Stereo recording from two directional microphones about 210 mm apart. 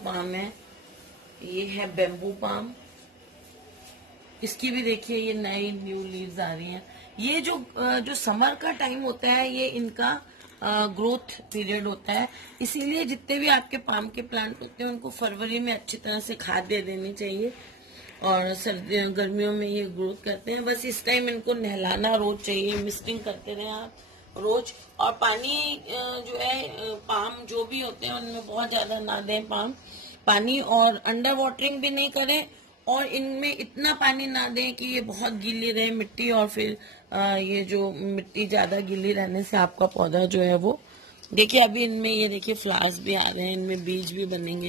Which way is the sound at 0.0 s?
50° right (ahead or behind).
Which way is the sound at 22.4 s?
40° right (ahead or behind).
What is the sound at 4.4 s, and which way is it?
Speech, 50° right (ahead or behind).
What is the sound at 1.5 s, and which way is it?
Speech, 50° right (ahead or behind).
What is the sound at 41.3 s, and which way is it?
A woman's voice, 35° right (ahead or behind).